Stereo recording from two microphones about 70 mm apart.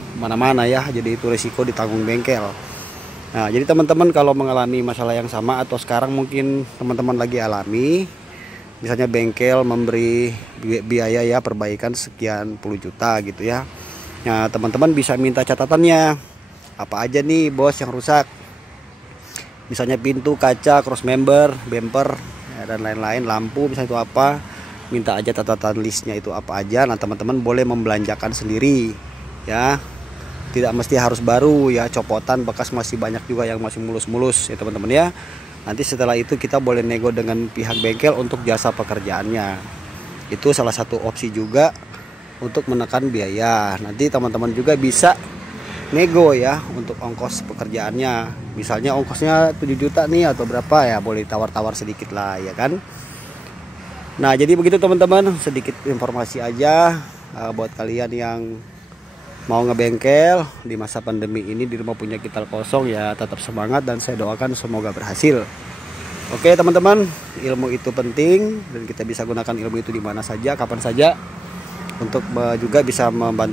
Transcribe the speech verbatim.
mana-mana ya, jadi itu resiko ditanggung bengkel. Nah, jadi teman-teman kalau mengalami masalah yang sama atau sekarang mungkin teman-teman lagi alami, misalnya bengkel memberi biaya ya perbaikan sekian puluh juta gitu ya. Nah, teman-teman bisa minta catatannya. Apa aja nih bos yang rusak? Misalnya pintu, kaca, cross member, bumper ya, dan lain-lain, lampu misalnya itu apa. Minta aja catatan listnya itu apa aja. Nah, teman-teman boleh membelanjakan sendiri ya. Tidak mesti harus baru ya, copotan bekas masih banyak juga yang masih mulus-mulus ya teman-teman ya. Nanti setelah itu kita boleh nego dengan pihak bengkel untuk jasa pekerjaannya. Itu salah satu opsi juga untuk menekan biaya. Nanti teman-teman juga bisa nego ya untuk ongkos pekerjaannya. Misalnya ongkosnya tujuh juta nih atau berapa ya, boleh tawar-tawar sedikit lah ya kan. Nah, jadi begitu teman-teman, sedikit informasi aja uh, buat kalian yang mau ngebengkel di masa pandemi ini, di rumah punya kita kosong ya, tetap semangat dan saya doakan semoga berhasil. Oke teman-teman, ilmu itu penting dan kita bisa gunakan ilmu itu di mana saja, kapan saja, untuk juga bisa membantu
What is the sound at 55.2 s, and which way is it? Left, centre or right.
Speech, centre.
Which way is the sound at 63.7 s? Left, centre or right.
Centre.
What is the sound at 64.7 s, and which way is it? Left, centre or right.
Speech, centre.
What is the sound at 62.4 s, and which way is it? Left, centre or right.
Speech, centre.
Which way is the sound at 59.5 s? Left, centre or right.
Centre.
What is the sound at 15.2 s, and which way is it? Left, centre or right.
Speech, right.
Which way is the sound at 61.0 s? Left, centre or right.
Left.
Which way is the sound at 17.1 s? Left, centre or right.
Centre.